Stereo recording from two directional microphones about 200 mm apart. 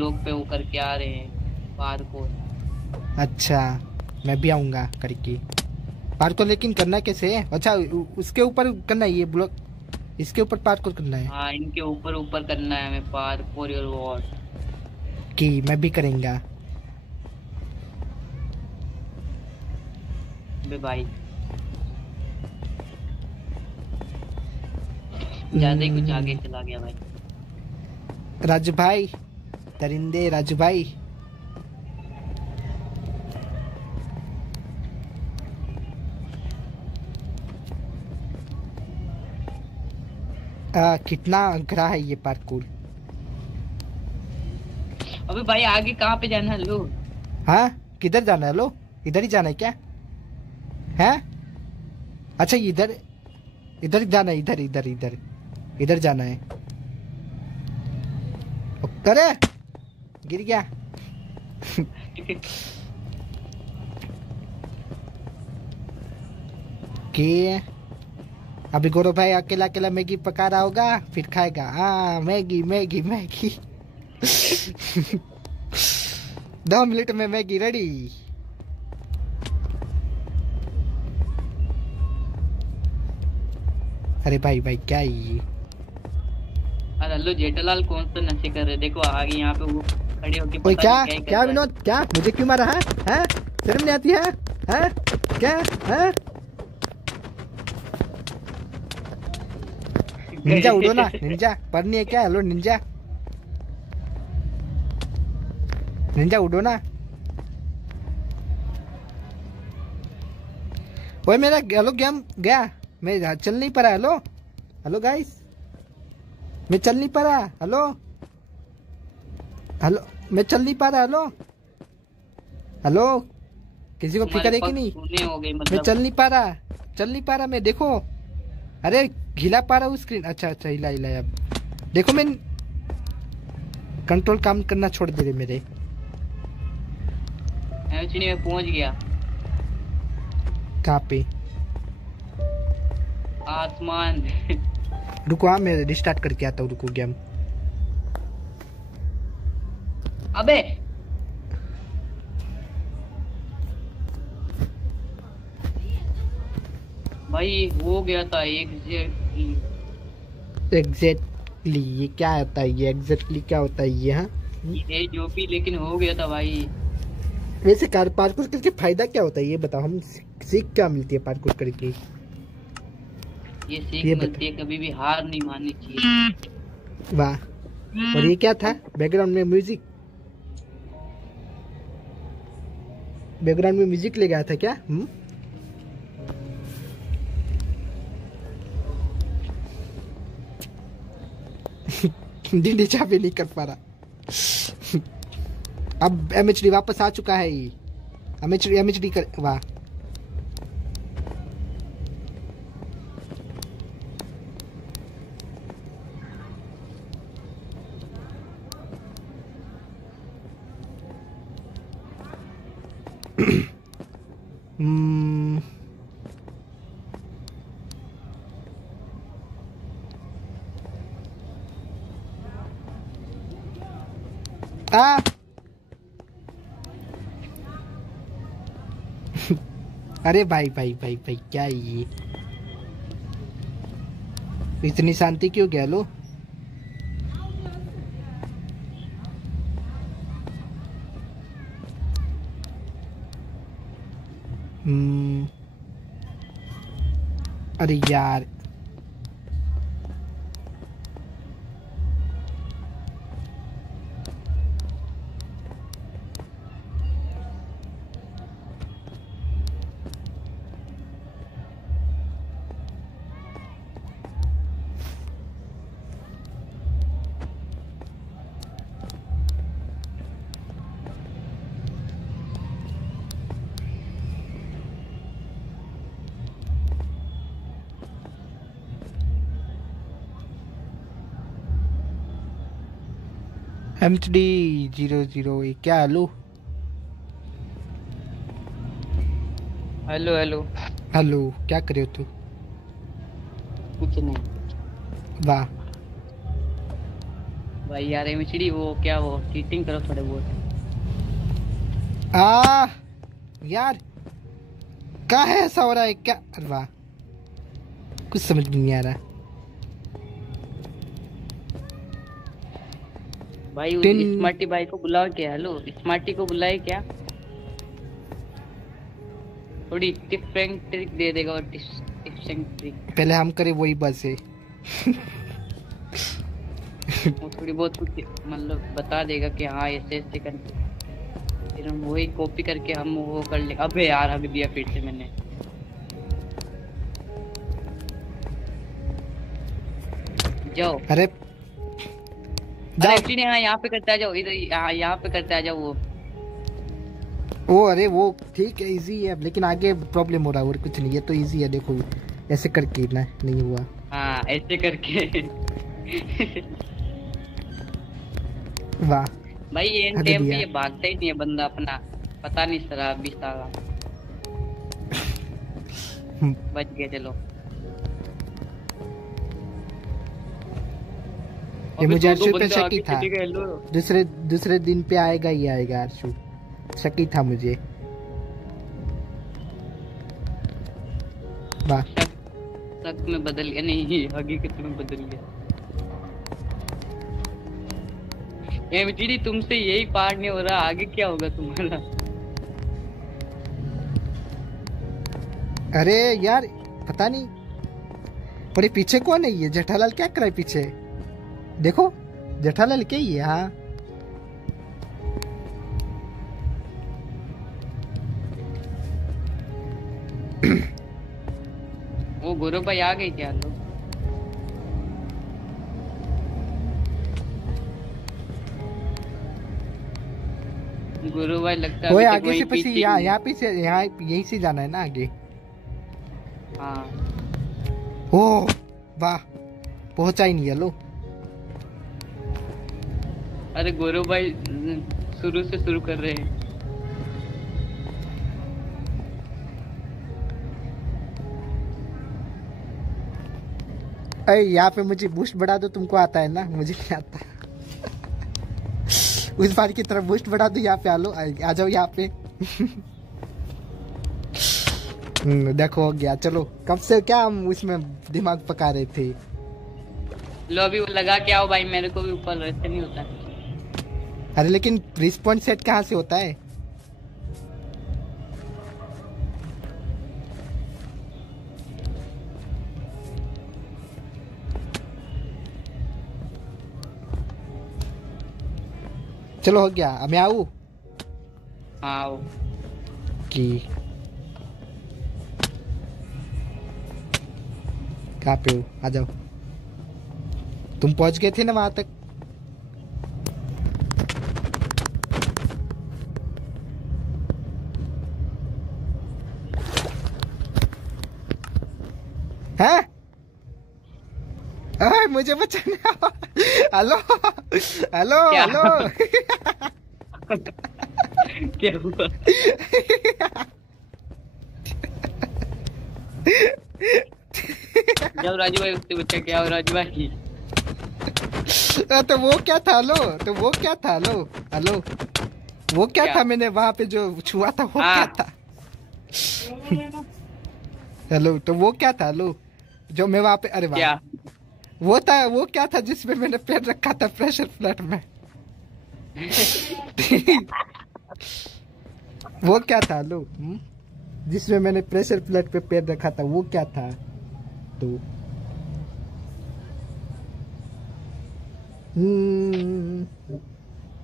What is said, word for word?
लोग पे वो करके आ रहे हैं पार्कोर। अच्छा मैं भी आऊंगा करके पार्कोर, लेकिन करना कैसे है? अच्छा उसके ऊपर करना है, ये ब्लॉक इसके ऊपर पार्कोर करना है। हाँ इनके ऊपर ऊपर करना है हमें पार्कोर और वॉल की मैं भी करेंगा। भाई ज्यादा ही कुछ आगे चला गया भाई। राजू भाई दरिंदे, राजू भाई आ, कितना अंकड़ा है ये पार्कोर? अबे भाई आगे कहाँ पे जाना है? लो हाँ किधर जाना है? लो इधर ही जाना है क्या है? अच्छा इधर इधर जाना है, इधर इधर इधर इधर जाना है। अरे गिर गया। कि अभी गौरव भाई अकेला अकेला मैगी पका रहा होगा फिर खाएगा। हाँ मैगी मैगी मैगी। दो मिनट में मैगी रेडी। अरे भाई भाई क्या ये? अरे लो जेठालाल कौन सा नशे कर रहे? देखो आगे यहाँ पे वो खड़े होके पता क्या क्या, क्या विनोद क्या मुझे क्यों मारा है? हैं शर्म नहीं आती है? हैं क्या है? निंजा उड़ो ना, निंजा पढ़नी है क्या? हेलो निंजा निंजा उड़ो ना। ओए मेरा हेलो गेम गया, मैं चल नहीं पा रहा। हेलो हेलो गाइस मैं चल नहीं पा रहा। हेलो हेलो मैं चल नहीं पा रहा। हेलो हेलो किसी को फिक्र है कि नहीं? मतलब... मैं चल नहीं पा रहा, चल नहीं पा रहा मैं। देखो अरे हिला पा रहा हूँ स्क्रीन। अच्छा अच्छा हिला हिला। अब देखो मैं कंट्रोल काम करना छोड़ दे रहे मेरे। मैं पहुंच गया। कहाँ पे? आसमान। रुको हाँ मैं रिस्टार्ट करके आता हूँ। रुको गेम। अबे भाई हो गया था एग्जैक्टली। एग्जैक्टली ये क्या होता है? ये एग्जैक्टली क्या होता है ये? हाँ ये जो भी लेकिन हो गया था भाई। वैसे कार पार्कोर करके फायदा क्या होता है ये बताओ? हम सीख क्या मिलती है पार्कोर करके? ये सीख ये मिलती है कभी भी हार नहीं माननी चाहिए। वाह। और ये क्या था बैकग्राउंड में? म्यूजिक। बैकग्राउंड में म्यूजिक ले गया था क्या? हुँ? डिंडी चाबी नहीं कर पा रहा। अब एमएचडी वापस आ चुका है। एमएचडी एमएचडी कर। वाह hmm. आ अरे भाई भाई भाई भाई क्या ये? इतनी शांति क्यों गया? लो हम्म अरे यार एम थ्री जीरो जीरो एक क्या हेलो हेलो हेलो हेलो क्या कर रहे हो तू? कुछ नहीं। वाह भाई यार एमसीडी वो क्या वो चीटिंग करो थोड़े बहुत। आ यार क्या है ऐसा हो रहा है क्या? वाह कुछ समझ नहीं आ रहा भाई। उस स्मार्टी भाई को बुलाओ क्या? हेलो स्मार्टी को बुलाए क्या? थोड़ी टिप प्रैंक ट्रिक दे देगा और टिप्स एंड ट्रिक पहले हम करें वही बस है। वो थोड़ी बहुत कुछ मतलब बता देगा कि हाँ ऐसे ऐसे करके फिर हम वही कॉपी करके हम वो कर लेंगे। अबे यार अभी दिया फिर से मैंने। जाओ अरे जाओ हाँ यहाँ पे करते आ जाओ इधर यहाँ यहाँ पे करते आ जाओ वो वो अरे वो ठीक है इजी है लेकिन आगे प्रॉब्लम हो रहा है और कुछ नहीं। ये तो इजी है देखो ऐसे करके ना नहीं हुआ। हाँ ऐसे करके। वाह भाई ये टाइम पे ये भागता ही नहीं है बंदा अपना पता नहीं सरा बीस साल बच गया। चलो ये मुझे अर्शु पे शक ही था दूसरे दूसरे दिन पे आएगा ही आएगा। अर्शु शक ही था मुझे। वाह शक में बदल गया नहीं हकीकत में बदल गया। एमजीडी तुमसे यही पार नहीं हो रहा आगे क्या होगा तुम्हारा? अरे यार पता नहीं। और पीछे कौन है? ये जेठालाल क्या कर रहा है पीछे? देखो जेठालाल क्या ही है। हाँ वो गुरु भाई आ गए क्या? लोग गुरु भाई लगता है आगे से पीछे यहाँ यहाँ पे से यहाँ यहीं से जाना है ना आगे। हाँ ओ वाह पहुंचा ही नहीं है। लो अरे गुरु भाई शुरू से शुरू कर रहे हैं। अरे यहाँ पे मुझे बूस्ट बढ़ा दो तुमको आता है ना मुझे नहीं आता। उस बार की तरफ बूस्ट बढ़ा दो। यहाँ पे आ लो आ जाओ यहाँ पे। देखो हो गया। चलो कब से क्या हम उसमें दिमाग पका रहे थे। लो अभी वो लगा के आओ भाई मेरे को भी ऊपर रहते नहीं होता। अरे लेकिन रिस्पॉन्स सेट कहाँ से होता है? चलो हो गया अब मैं आऊँ? आओ की कहाँ पे हो? आ जाओ। तुम पहुंच गए थे ना वहां तक? हैं? अरे मुझे बचाना। हेलो हेलो हेलो क्या हुआ? जब राजू भाई उससे बच्चा क्या हो राजू भाई? तो वो क्या था? लो तो वो क्या था? लो हेलो वो क्या, क्या था? मैंने वहां पे जो छुआ था वो क्या था? हेलो तो वो क्या था? लो जो मैं वहां पे अरे वाह वो था वो क्या था जिसमें मैंने पैर रखा था प्रेशर फ्लैट में? वो क्या था? लो जिसमें मैंने प्रेशर फ्लैट पे पैर रखा था वो क्या था? तो हम्म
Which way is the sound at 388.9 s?
Centre (ahead or behind).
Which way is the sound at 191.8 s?
15° right (ahead or behind).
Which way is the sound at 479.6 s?
15° right (ahead or behind).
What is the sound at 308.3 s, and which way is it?
Speech, 15° right (ahead or behind).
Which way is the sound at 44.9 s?
Centre (ahead or behind).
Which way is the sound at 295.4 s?
15° right (ahead or behind).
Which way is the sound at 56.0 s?
25° right (ahead or behind).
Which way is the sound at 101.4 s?
15° right (ahead or behind).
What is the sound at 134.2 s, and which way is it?
Speech, 20° right (ahead or behind).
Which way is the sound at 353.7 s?
Centre (ahead or behind).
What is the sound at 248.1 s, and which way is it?
Speech, 15° right (ahead or behind).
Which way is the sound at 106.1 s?
15° right (ahead or behind).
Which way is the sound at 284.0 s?
30° right (ahead or behind).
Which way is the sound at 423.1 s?
10° right (ahead or behind).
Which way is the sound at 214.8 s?
10° right (ahead or behind).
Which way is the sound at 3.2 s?
15° right (ahead or behind).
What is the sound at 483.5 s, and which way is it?
Speech, 15° right (ahead or behind).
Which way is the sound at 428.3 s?
15° right (ahead or behind).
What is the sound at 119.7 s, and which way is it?
Music, centre (ahead or behind).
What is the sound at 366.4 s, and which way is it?
A man's voice, 5° right (ahead or behind).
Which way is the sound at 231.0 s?
15° right (ahead or behind).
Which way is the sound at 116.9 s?
15° right (ahead or behind).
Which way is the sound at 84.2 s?
15° right (ahead or behind).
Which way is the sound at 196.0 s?
15° right (ahead or behind).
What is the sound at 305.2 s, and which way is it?
A woman's voice, 15° right (ahead or behind).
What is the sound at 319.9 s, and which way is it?
Speech, centre (ahead or behind).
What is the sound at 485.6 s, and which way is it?
Vehicle, centre (ahead or behind).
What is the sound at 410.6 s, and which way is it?
Music, 15° right (ahead or behind).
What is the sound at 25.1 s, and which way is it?
Speech, centre (ahead or behind).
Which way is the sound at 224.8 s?
15° right (ahead or behind).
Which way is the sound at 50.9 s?
15° right (ahead or behind).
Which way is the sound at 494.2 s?
Centre (ahead or behind).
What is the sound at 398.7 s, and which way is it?
Speech, 20° right (ahead or behind).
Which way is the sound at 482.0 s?
Centre (ahead or behind).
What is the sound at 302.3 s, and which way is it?
Speech, 15° right (ahead or behind).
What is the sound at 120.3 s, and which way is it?
Speech, 10° right (ahead or behind).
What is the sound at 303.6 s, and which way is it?
A woman's voice, 15° right (ahead or behind).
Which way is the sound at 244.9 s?
15° right (ahead or behind).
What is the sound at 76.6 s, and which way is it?
Speech, 15° right (ahead or behind).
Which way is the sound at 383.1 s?
Centre (ahead or behind).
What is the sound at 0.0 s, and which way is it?
Speech, centre (ahead or behind).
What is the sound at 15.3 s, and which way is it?
A man's voice, 20° right (ahead or behind).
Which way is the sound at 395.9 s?
10° right (ahead or behind).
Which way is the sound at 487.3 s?
Centre (ahead or behind).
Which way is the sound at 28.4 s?
20° right (ahead or behind).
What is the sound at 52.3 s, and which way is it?
A man's voice, 20° right (ahead or behind).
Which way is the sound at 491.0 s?
20° right (ahead or behind).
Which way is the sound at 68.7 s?
20° right (ahead or behind).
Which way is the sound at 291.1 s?
20° right (ahead or behind).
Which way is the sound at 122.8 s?
10° right (ahead or behind).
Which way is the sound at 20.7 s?
Centre (ahead or behind).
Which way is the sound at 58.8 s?
20° right (ahead or behind).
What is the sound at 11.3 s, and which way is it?
Speech, centre (ahead or behind).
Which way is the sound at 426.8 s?
Centre (ahead or behind).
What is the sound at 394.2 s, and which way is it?
Music, 45° left (ahead or behind).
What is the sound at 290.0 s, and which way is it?
Speech, centre (ahead or behind).